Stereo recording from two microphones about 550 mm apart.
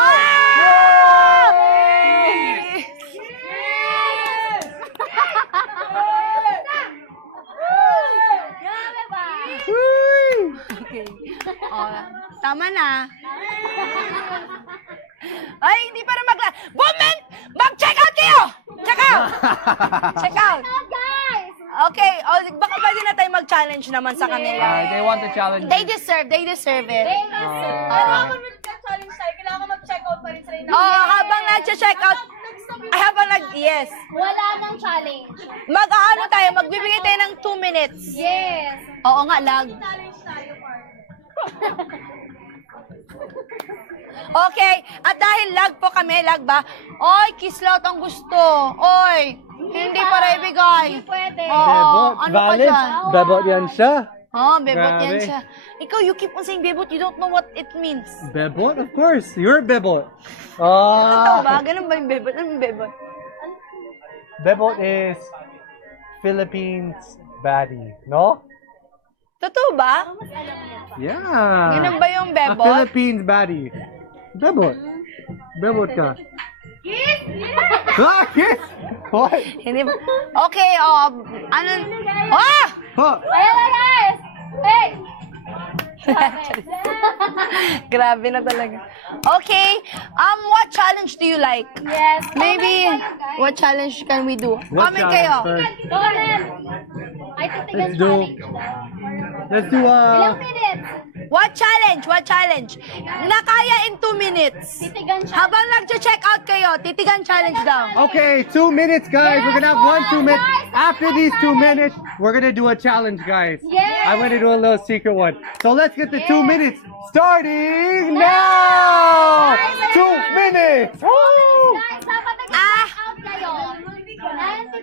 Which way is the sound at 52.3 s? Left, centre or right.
Centre.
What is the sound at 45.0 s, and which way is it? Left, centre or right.
A woman's voice, right.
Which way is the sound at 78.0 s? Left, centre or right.
Left.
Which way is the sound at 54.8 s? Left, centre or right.
Left.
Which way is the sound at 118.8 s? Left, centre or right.
Centre.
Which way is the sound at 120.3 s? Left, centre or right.
Left.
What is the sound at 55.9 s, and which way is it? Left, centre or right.
A woman's voice, right.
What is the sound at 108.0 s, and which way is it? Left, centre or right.
A man's voice, left.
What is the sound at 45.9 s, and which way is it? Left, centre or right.
A woman's voice, right.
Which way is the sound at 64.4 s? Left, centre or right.
Left.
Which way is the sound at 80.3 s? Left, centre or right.
Right.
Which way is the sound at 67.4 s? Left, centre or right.
Left.